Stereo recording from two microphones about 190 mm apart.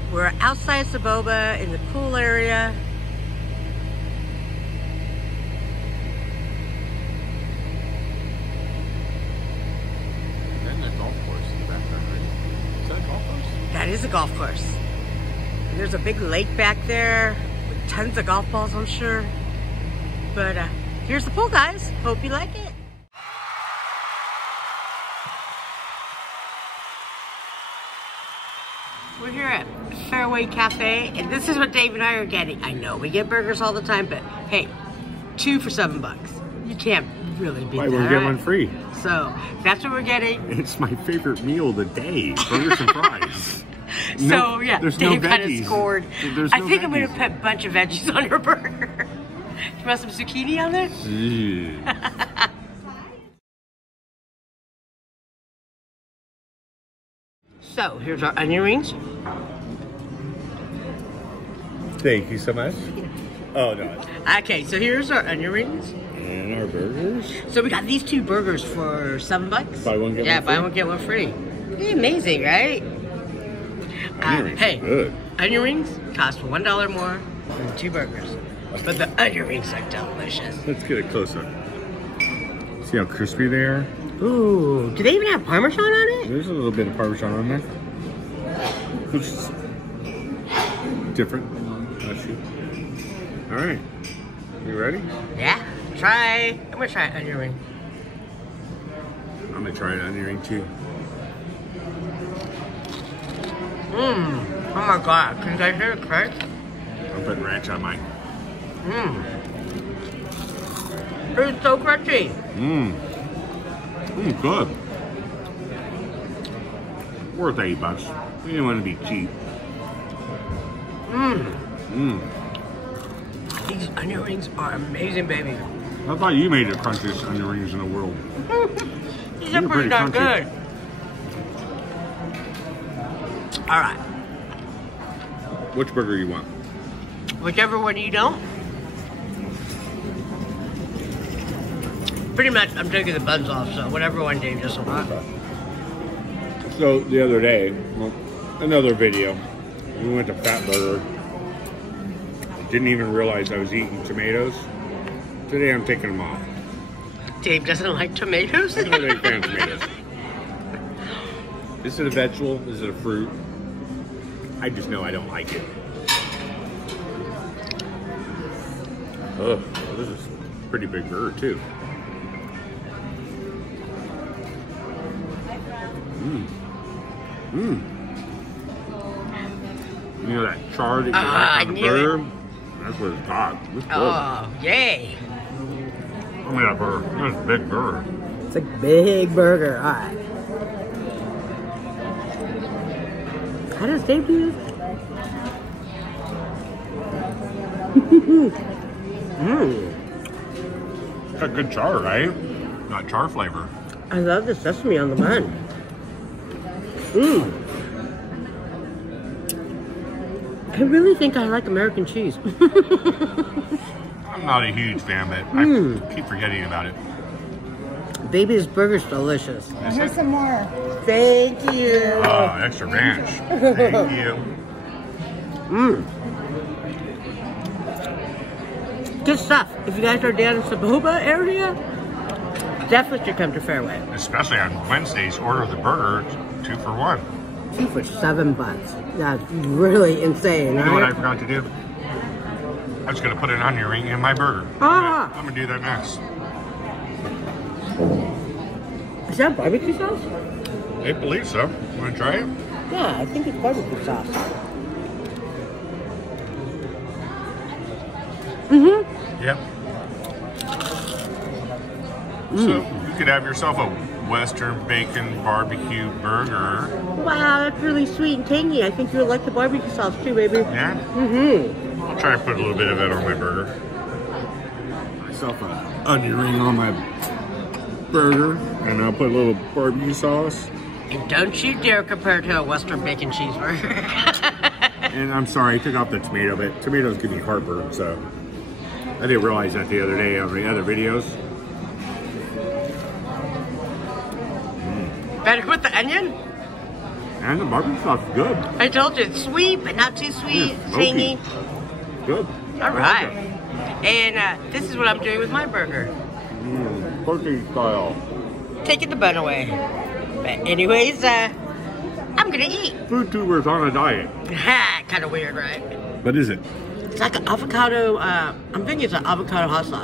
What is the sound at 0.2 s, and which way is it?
Speech, 5° right (ahead or behind).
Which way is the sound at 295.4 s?
5° right (ahead or behind).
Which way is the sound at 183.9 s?
Centre (ahead or behind).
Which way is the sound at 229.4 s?
Centre (ahead or behind).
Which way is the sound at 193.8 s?
10° right (ahead or behind).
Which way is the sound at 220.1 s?
40° right (ahead or behind).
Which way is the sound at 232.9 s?
5° right (ahead or behind).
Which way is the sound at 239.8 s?
10° right (ahead or behind).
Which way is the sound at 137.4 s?
Centre (ahead or behind).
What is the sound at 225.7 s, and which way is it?
Speech, 5° right (ahead or behind).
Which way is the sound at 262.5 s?
Centre (ahead or behind).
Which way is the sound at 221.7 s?
20° right (ahead or behind).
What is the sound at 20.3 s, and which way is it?
Speech, 5° right (ahead or behind).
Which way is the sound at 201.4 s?
Centre (ahead or behind).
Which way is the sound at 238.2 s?
5° right (ahead or behind).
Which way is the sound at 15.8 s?
10° right (ahead or behind).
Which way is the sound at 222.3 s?
10° right (ahead or behind).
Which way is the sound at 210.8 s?
10° right (ahead or behind).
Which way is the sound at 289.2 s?
15° right (ahead or behind).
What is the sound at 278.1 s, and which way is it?
A man's voice, 25° right (ahead or behind).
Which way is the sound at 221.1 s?
15° right (ahead or behind).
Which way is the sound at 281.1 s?
5° right (ahead or behind).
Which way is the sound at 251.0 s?
Centre (ahead or behind).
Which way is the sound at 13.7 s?
5° right (ahead or behind).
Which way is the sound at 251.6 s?
Centre (ahead or behind).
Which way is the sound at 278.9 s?
35° right (ahead or behind).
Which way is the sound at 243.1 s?
Centre (ahead or behind).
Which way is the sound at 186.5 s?
Centre (ahead or behind).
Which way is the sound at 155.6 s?
10° right (ahead or behind).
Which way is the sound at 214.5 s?
Centre (ahead or behind).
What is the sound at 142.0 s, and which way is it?
Speech, centre (ahead or behind).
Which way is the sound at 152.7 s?
10° right (ahead or behind).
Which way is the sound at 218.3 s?
5° right (ahead or behind).